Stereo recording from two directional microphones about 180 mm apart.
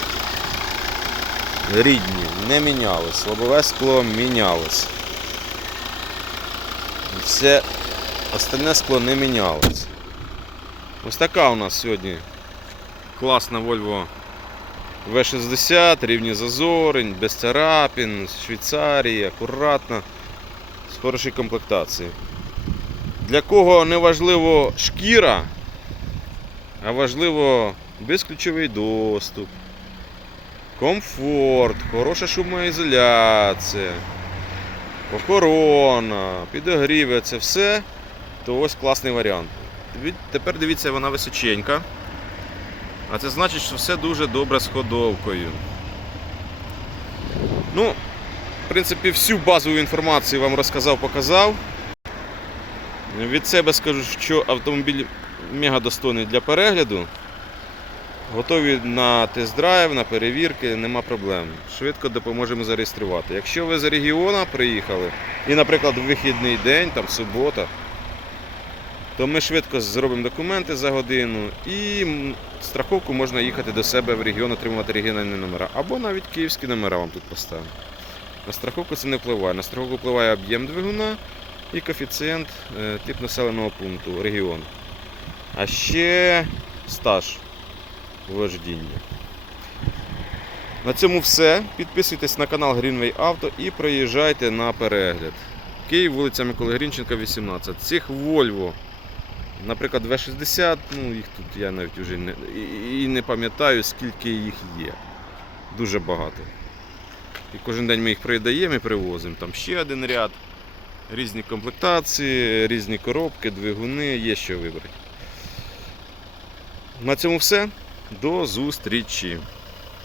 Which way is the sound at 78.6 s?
Centre (ahead or behind).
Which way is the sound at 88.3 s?
5° left (ahead or behind).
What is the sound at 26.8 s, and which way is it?
Speech, centre (ahead or behind).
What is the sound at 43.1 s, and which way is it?
Speech, centre (ahead or behind).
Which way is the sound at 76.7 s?
10° right (ahead or behind).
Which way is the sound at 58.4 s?
15° left (ahead or behind).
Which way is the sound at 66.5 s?
10° left (ahead or behind).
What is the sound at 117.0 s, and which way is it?
Speech, 5° left (ahead or behind).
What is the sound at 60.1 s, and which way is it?
Speech, 5° left (ahead or behind).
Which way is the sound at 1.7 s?
15° right (ahead or behind).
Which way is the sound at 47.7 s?
Centre (ahead or behind).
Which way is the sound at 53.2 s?
5° left (ahead or behind).